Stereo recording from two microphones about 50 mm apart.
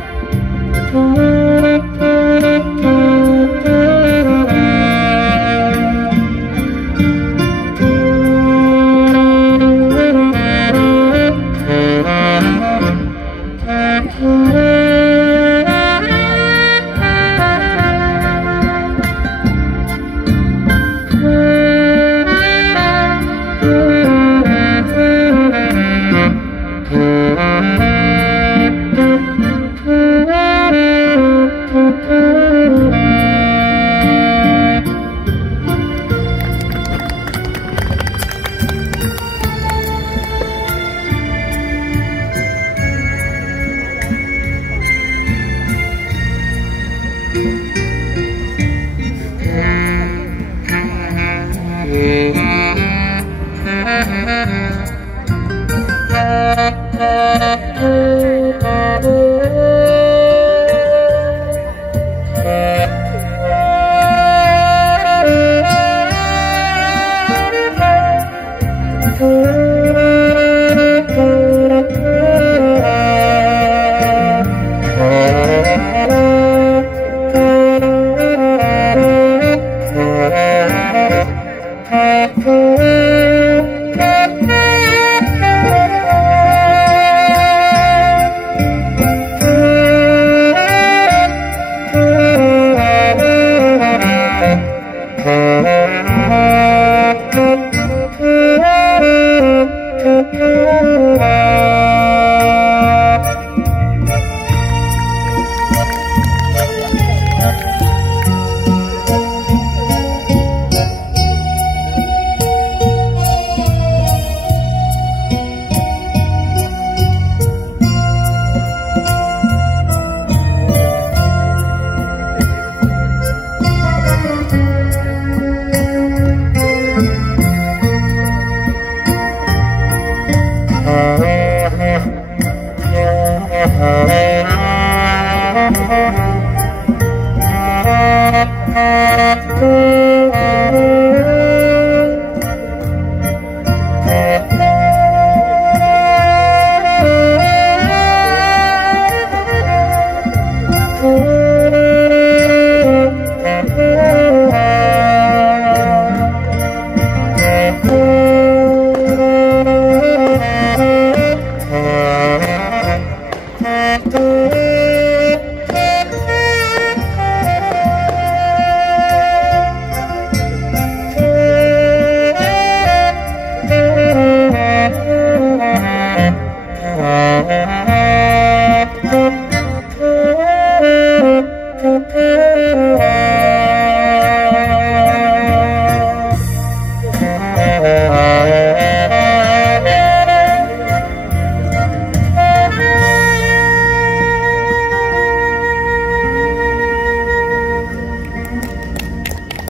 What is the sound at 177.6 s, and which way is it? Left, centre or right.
Music, right.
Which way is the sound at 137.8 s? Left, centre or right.
Right.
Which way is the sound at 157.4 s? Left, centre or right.
Right.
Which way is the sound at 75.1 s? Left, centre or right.
Left.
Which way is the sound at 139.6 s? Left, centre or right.
Right.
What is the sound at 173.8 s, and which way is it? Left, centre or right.
Music, right.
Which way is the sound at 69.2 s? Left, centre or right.
Right.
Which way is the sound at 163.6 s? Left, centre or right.
Centre.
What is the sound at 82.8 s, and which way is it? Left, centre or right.
Music, left.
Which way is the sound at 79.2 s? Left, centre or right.
Left.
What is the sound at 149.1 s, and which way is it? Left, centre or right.
Music, right.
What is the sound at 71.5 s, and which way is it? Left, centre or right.
Music, right.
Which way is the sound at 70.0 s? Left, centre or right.
Left.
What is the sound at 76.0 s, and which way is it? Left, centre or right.
Music, right.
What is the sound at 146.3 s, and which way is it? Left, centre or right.
Saxophone, right.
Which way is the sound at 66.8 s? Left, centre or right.
Left.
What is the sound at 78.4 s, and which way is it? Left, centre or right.
Saxophone, right.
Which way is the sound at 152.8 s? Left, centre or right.
Right.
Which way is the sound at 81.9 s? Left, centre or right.
Right.